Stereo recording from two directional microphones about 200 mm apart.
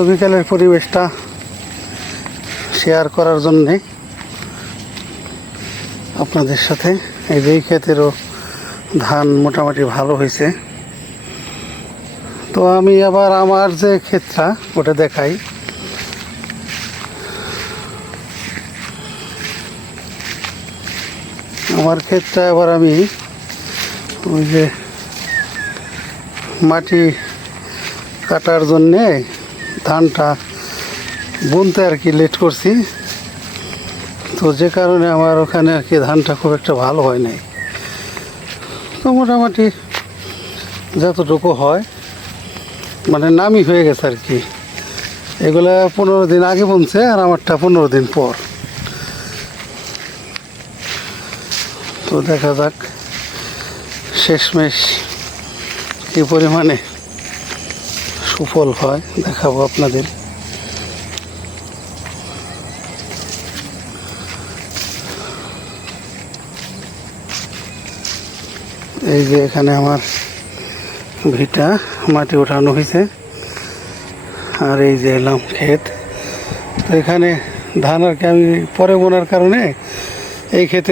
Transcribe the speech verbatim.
বিকালের পরিবেশটা শেয়ার করার জন্যে আপনাদের সাথে। এই যে ক্ষেতেরও ধান মোটামুটি ভালো হয়েছে। তো আমি আবার আমার যে ক্ষেতটা ওটা দেখাই। আমার ক্ষেতটা আবার আমি ওই যে মাটি কাটার জন্যে ধানটা বুনতে আর কি লেট করছি, তো যে কারণে আমার ওখানে আর কি ধানটা খুব একটা ভালো হয় নাই। তো মোটামুটি যতটুকু হয় মানে নামি হয়ে গেছে আর কি। এগুলা পনেরো দিন আগে বুনছে আর আমারটা পনেরো দিন পর। তো দেখা যাক শেষমেশ কী পরিমাণে সুফল হয় দেখাবো আপনাদের। এই যে এখানে আমার ভিটা মাটি ওঠানো হয়েছে আর এই যে এলাম ক্ষেত। তো এখানে ধান আর কি আমি পরে বোনার কারণে এই ক্ষেতে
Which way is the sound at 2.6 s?
15° left (ahead or behind).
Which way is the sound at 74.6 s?
10° left (ahead or behind).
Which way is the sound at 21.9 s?
15° left (ahead or behind).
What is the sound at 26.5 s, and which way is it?
Speech, 15° left (ahead or behind).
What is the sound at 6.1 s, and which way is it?
Speech, 20° left (ahead or behind).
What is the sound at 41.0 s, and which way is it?
Speech, 25° left (ahead or behind).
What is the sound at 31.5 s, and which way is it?
Speech, 20° left (ahead or behind).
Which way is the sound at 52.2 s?
5° left (ahead or behind).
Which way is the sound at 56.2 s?
20° left (ahead or behind).